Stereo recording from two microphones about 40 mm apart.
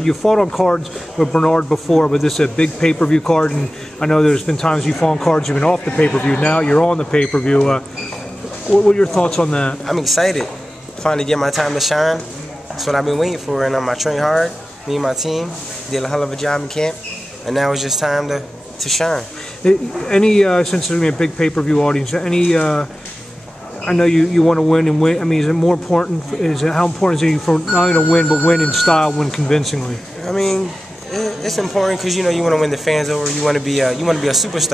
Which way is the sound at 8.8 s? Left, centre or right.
Left.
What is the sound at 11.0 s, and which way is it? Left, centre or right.
Speech, centre.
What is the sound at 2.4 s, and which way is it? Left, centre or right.
Speech, left.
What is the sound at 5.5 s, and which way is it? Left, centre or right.
Speech, left.